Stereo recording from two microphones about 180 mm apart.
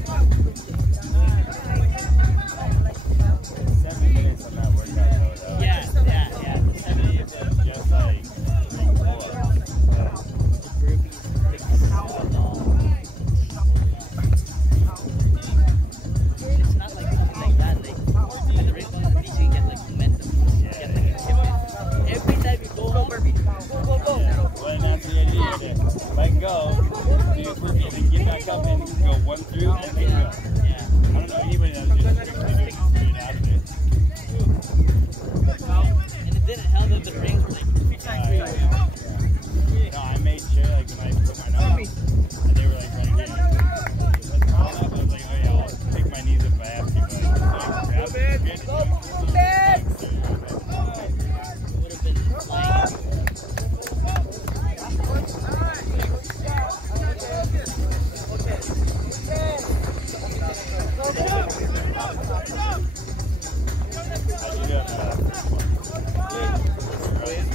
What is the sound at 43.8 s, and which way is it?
Music, 70° left (ahead or behind).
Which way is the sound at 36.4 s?
45° left (ahead or behind).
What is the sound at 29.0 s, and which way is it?
Music, 35° left (ahead or behind).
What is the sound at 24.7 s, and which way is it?
Music, 30° left (ahead or behind).